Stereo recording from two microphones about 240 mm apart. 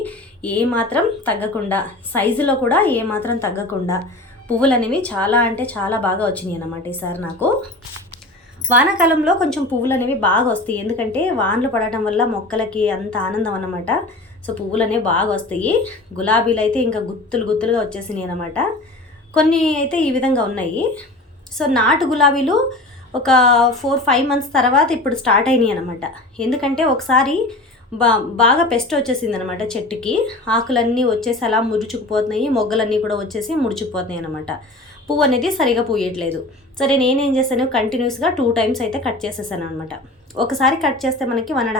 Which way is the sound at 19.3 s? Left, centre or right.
Centre.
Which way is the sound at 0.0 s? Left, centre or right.
Centre.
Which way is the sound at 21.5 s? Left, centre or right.
Centre.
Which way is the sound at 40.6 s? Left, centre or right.
Centre.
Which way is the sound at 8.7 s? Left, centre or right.
Centre.